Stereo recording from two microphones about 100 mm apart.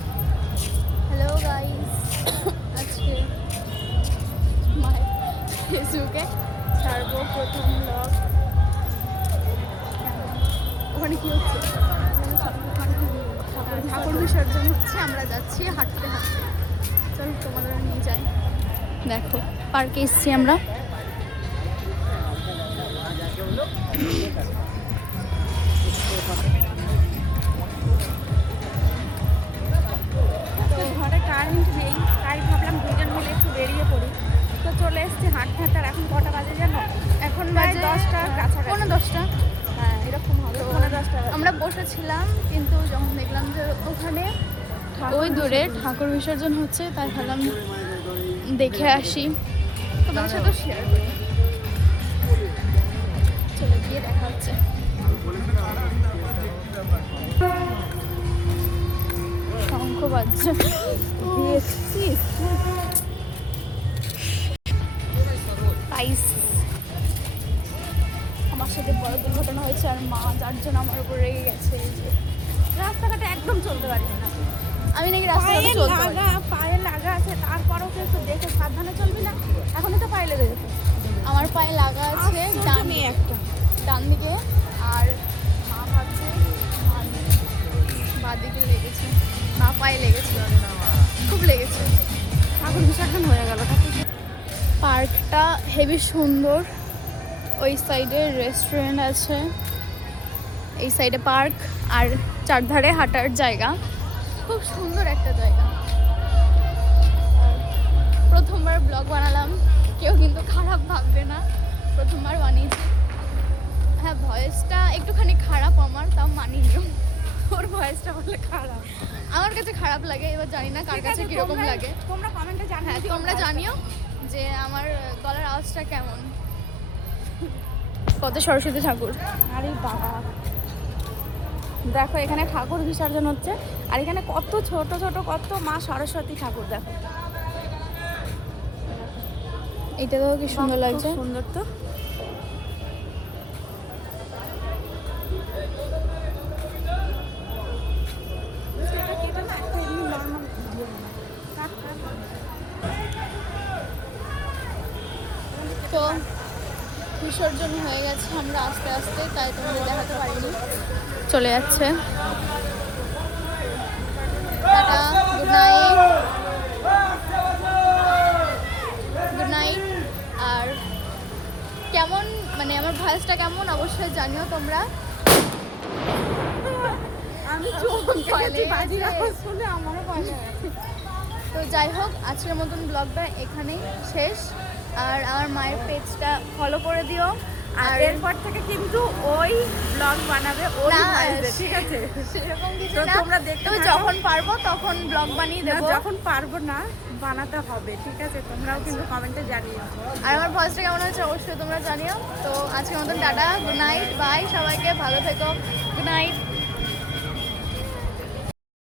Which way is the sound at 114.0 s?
55° right (ahead or behind).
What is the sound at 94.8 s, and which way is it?
Music, 40° right (ahead or behind).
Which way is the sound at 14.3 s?
30° right (ahead or behind).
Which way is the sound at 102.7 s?
20° right (ahead or behind).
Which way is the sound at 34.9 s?
20° right (ahead or behind).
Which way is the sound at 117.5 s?
55° right (ahead or behind).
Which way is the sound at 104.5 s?
55° right (ahead or behind).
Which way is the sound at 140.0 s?
30° right (ahead or behind).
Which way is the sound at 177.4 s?
35° right (ahead or behind).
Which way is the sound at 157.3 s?
50° right (ahead or behind).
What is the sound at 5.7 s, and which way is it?
Music, 35° right (ahead or behind).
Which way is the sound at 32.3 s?
20° right (ahead or behind).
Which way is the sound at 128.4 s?
20° right (ahead or behind).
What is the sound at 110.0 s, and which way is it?
Speech, 55° right (ahead or behind).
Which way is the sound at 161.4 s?
15° left (ahead or behind).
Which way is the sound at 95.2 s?
30° right (ahead or behind).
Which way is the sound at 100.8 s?
35° right (ahead or behind).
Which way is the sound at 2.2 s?
45° right (ahead or behind).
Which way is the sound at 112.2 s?
65° right (ahead or behind).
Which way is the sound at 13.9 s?
30° right (ahead or behind).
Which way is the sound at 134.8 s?
35° right (ahead or behind).